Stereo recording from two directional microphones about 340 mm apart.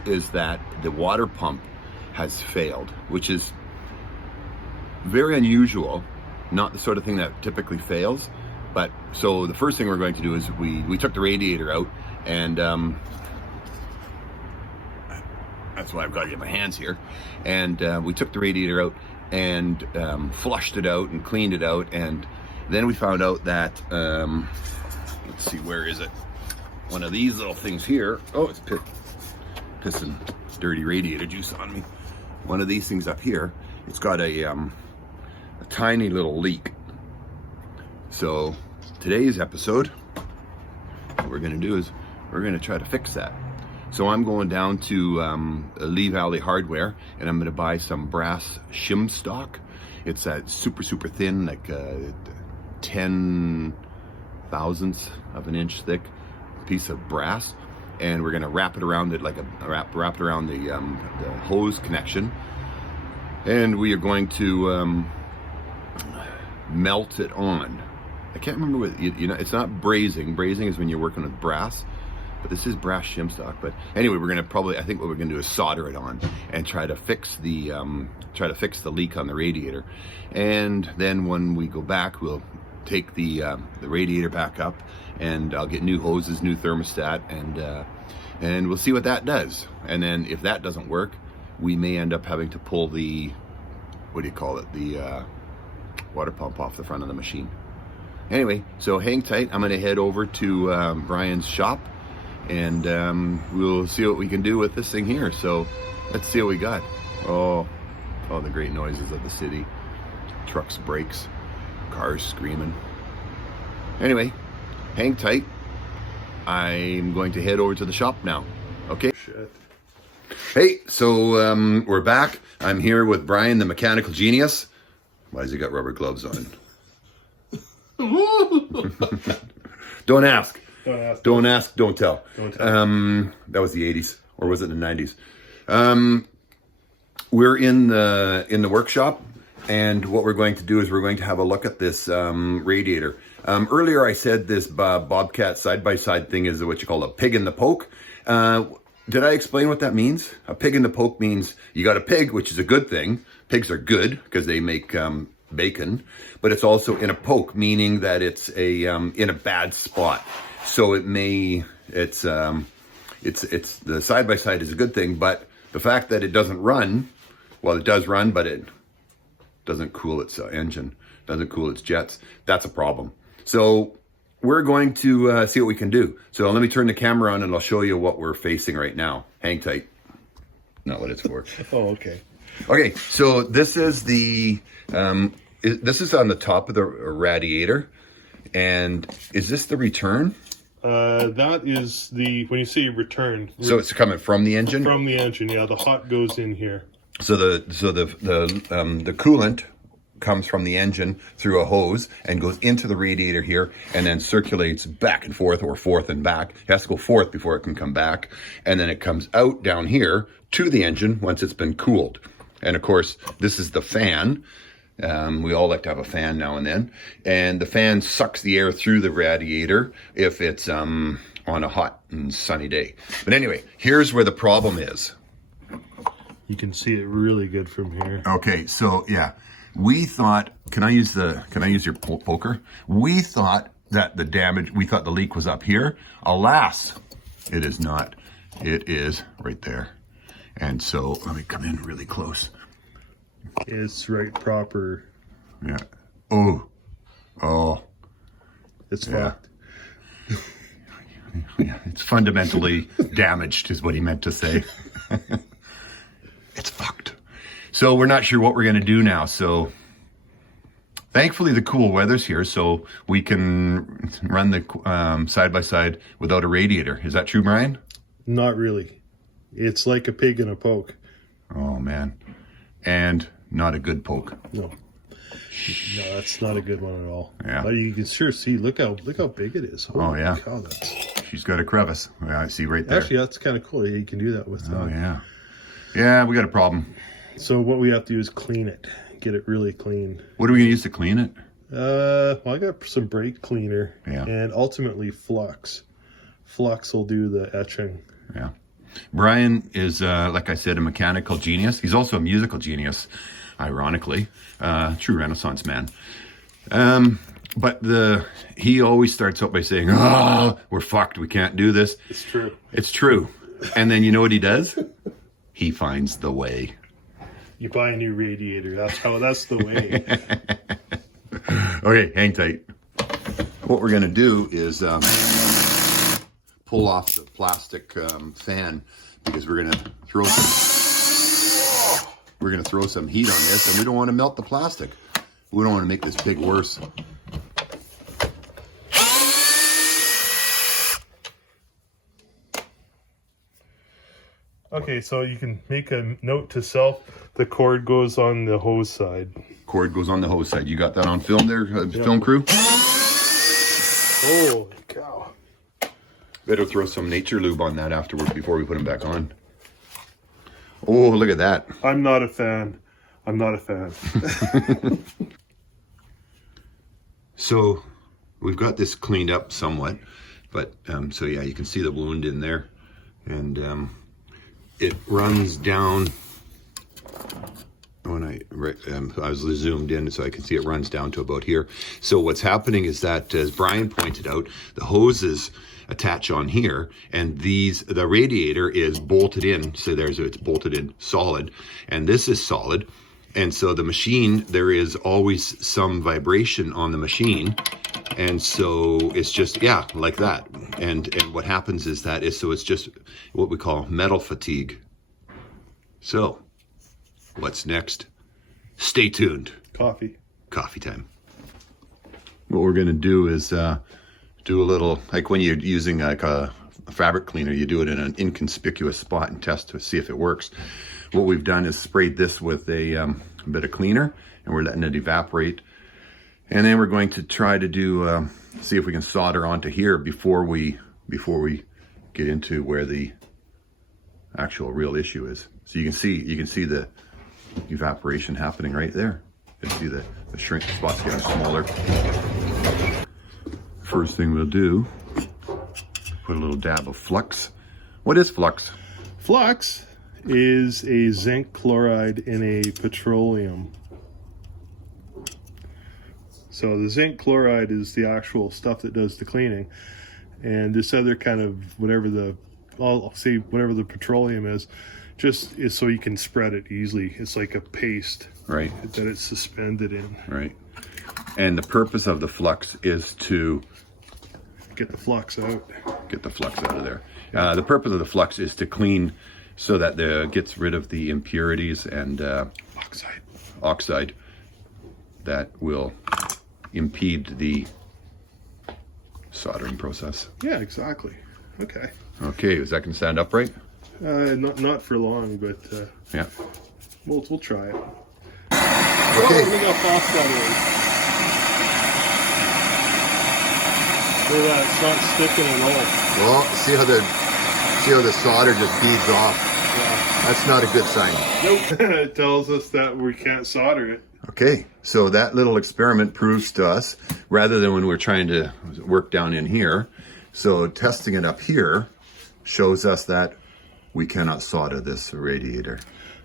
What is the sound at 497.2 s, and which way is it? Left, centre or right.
Speech, right.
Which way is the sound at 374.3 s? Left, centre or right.
Centre.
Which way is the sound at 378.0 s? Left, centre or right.
Centre.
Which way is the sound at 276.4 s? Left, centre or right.
Centre.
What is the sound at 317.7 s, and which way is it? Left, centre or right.
Speech, centre.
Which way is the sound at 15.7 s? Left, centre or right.
Centre.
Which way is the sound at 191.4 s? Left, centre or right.
Centre.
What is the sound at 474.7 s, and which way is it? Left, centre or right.
Speech, right.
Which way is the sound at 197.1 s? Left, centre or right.
Centre.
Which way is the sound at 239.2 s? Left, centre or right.
Centre.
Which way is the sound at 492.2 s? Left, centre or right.
Centre.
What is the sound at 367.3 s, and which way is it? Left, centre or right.
Speech, centre.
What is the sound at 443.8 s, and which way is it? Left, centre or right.
Speech, centre.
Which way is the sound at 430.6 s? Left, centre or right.
Centre.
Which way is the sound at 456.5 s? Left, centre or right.
Right.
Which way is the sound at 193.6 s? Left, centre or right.
Centre.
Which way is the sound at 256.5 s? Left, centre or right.
Centre.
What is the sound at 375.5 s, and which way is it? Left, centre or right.
Speech, centre.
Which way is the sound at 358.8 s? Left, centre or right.
Centre.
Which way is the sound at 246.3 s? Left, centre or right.
Centre.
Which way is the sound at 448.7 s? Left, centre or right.
Right.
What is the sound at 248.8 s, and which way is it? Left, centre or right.
Speech, centre.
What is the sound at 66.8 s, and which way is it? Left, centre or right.
Speech, centre.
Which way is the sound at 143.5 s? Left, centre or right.
Centre.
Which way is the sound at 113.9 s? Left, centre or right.
Centre.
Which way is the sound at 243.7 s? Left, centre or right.
Centre.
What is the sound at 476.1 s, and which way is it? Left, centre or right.
Speech, centre.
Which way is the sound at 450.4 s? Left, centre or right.
Right.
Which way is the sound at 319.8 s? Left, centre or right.
Centre.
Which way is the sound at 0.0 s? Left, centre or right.
Centre.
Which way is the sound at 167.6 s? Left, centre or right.
Centre.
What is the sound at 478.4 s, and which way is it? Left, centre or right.
Speech, centre.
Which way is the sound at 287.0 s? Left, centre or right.
Centre.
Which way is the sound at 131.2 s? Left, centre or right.
Centre.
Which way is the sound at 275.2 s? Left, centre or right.
Centre.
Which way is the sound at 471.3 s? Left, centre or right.
Centre.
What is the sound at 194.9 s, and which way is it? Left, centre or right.
Speech, centre.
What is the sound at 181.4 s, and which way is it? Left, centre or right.
Speech, right.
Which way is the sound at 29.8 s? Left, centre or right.
Centre.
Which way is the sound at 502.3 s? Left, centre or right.
Centre.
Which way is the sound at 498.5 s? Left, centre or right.
Centre.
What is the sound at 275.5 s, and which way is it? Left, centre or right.
Speech, centre.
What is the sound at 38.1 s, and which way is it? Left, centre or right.
Speech, centre.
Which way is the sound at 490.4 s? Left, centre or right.
Right.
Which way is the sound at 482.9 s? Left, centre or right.
Right.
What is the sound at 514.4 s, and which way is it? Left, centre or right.
Speech, centre.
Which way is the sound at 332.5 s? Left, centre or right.
Centre.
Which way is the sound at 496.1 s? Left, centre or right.
Centre.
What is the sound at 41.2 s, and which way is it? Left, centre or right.
Speech, centre.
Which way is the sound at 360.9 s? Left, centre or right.
Centre.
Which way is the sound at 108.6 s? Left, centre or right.
Centre.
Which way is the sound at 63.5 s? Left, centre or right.
Centre.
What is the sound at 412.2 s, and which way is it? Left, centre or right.
Speech, centre.